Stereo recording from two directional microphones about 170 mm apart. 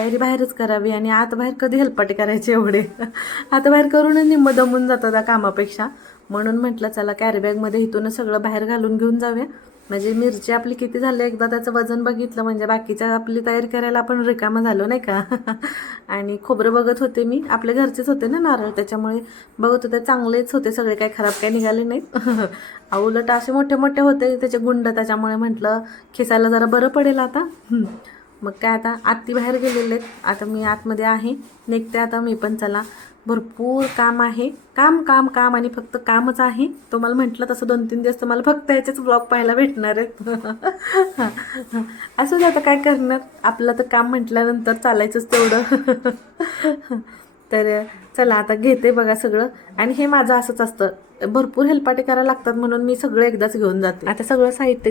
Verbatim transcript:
तयारी बाहेरच करावी आणि आता बाहेर कधी हेलपाटे करायचे एवढे. आता बाहेर करूनच निम्म दमून जातं त्या कामापेक्षा. म्हणून म्हटलं चला कॅरीबॅगमध्ये इथूनच सगळं बाहेर घालून घेऊन जाऊया. म्हणजे मिरची आपली किती झाली एकदा त्याचं वजन बघितलं म्हणजे बाकीच्या आपली तयारी करायला आपण रिकामं झालो नाही का. आणि खोबरं बघत होते मी, आपल्या घरचेच होते ना नारळ, त्याच्यामुळे बघत होते चांगलेच होते सगळे, काही खराब काही निघाले नाहीत. उलट असे मोठे मोठे होते त्याचे गुंड, त्याच्यामुळे म्हटलं खिसायला जरा बरं पडेल आता. मग काय आता आत्ती बाहेर गेलेले आहेत, आता मी आतमध्ये आहे, निघते आता मी पण. चला भरपूर काम आहे, काम काम काम आणि फक्त कामच आहे. तुम्हाला म्हटलं तसं दोन तीन दिवस तुम्हाला फक्त याचेच ब्लॉग पाहायला भेटणार आहेत. असं आता काय करणार, आपलं तर काम म्हटल्यानंतर चालायचंच तेवढं. तर चला आता घेते बघा सगळं. आणि हे माझं असंच असतं, भरपूर हेलपाटे करायला लागतात म्हणून मी सगळं एकदाच घेऊन जाते. आता सगळं साहित्य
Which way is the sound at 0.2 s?
30° left (ahead or behind).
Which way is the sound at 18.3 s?
30° left (ahead or behind).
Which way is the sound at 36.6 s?
30° left (ahead or behind).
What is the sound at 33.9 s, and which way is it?
Speech, 30° left (ahead or behind).